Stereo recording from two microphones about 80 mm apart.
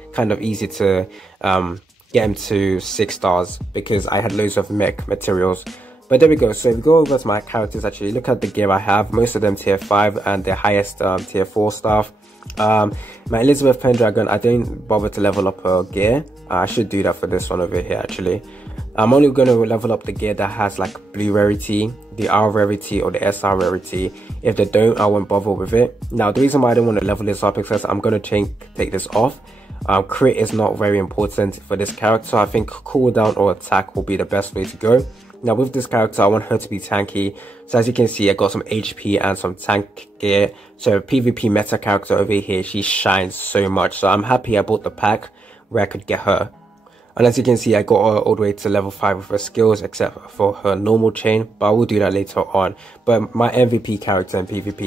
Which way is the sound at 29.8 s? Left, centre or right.
Centre.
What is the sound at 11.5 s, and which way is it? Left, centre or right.
Speech, left.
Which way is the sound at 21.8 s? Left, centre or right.
Centre.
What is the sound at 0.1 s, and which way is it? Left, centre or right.
Speech, centre.